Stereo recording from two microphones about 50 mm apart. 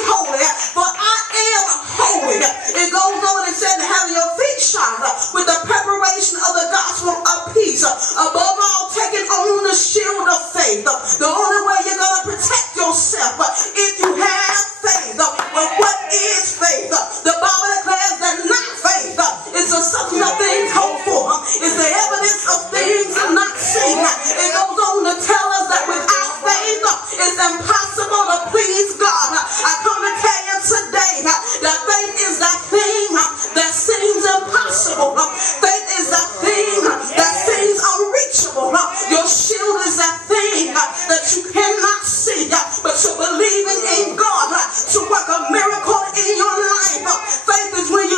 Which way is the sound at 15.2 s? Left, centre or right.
Centre.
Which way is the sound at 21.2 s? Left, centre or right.
Centre.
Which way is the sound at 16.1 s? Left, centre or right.
Centre.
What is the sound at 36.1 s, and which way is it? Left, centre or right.
Music, left.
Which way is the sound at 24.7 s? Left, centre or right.
Left.